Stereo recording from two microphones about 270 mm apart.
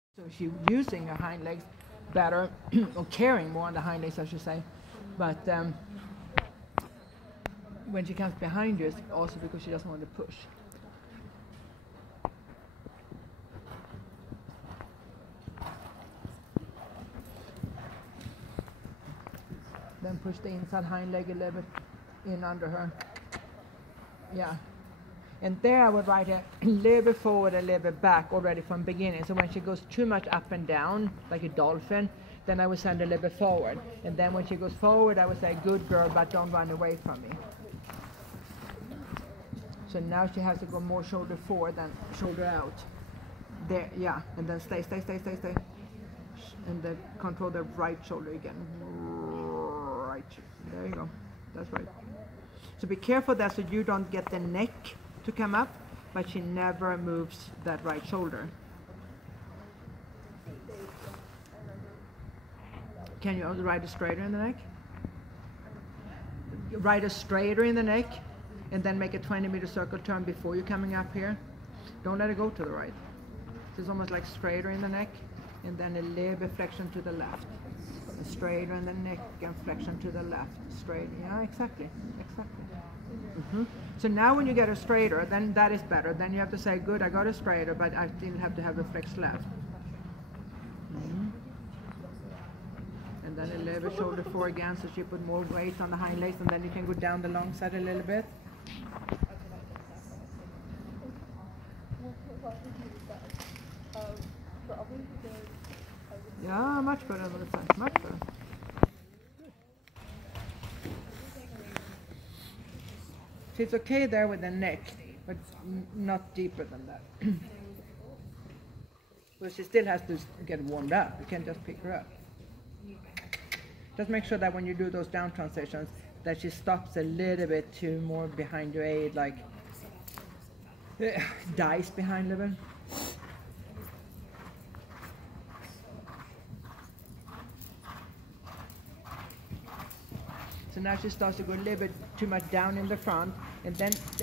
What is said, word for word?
So she's using her hind legs better, or carrying more on the hind legs, I should say. But um, when she comes behind you, it's also because she doesn't want to push. Then push the inside hind leg a little bit in under her. Yeah. And there I would ride her a little bit forward, a little bit back already from the beginning. So when she goes too much up and down, like a dolphin, then I would send her a little bit forward. And then when she goes forward, I would say, good girl, but don't run away from me. So now she has to go more shoulder forward than shoulder out. There, yeah. And then stay, stay, stay, stay, stay. And then control the right shoulder again. Right. There you go. That's right. So be careful that so you don't get the neck to come up, but she never moves that right shoulder. Can you ride her straighter in the neck? Ride her straighter in the neck, and then make a twenty meter circle turn before you're coming up here. Don't let it go to the right. So it's almost like straighter in the neck, and then a little bit flexion to the left. And straighter in the neck and flexion to the left. Straight, yeah, exactly, exactly. Mm-hmm. So now when you get a straighter, then that is better. Then you have to say, good, I got a straighter, but I didn't have to have a flex left. Mm-hmm. And then a little bit shoulder forward again, so she put more weight on the hind legs, and then you can go down the long side a little bit. Yeah, much better on the side, much better. It's okay there with the neck, but not deeper than that. Well, she still has to get warmed up. You can't just pick her up. Just make sure that when you do those down transitions, that she stops a little bit to more behind your aid, like uh, dice behind a little bit. So now she starts to go a little bit too much down in the front, and then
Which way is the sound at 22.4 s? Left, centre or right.
Right.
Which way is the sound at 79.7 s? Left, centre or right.
Centre.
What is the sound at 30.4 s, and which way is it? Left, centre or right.
Speech, right.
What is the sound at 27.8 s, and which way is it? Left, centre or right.
Speech, right.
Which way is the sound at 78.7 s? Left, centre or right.
Right.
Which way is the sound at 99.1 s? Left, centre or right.
Centre.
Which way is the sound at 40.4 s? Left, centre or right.
Right.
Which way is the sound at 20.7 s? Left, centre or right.
Right.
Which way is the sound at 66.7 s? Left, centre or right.
Centre.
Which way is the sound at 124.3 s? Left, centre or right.
Right.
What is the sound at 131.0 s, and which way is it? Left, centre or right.
Speech, right.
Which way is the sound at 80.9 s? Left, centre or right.
Right.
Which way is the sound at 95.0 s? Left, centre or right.
Right.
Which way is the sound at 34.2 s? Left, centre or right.
Right.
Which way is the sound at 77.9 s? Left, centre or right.
Centre.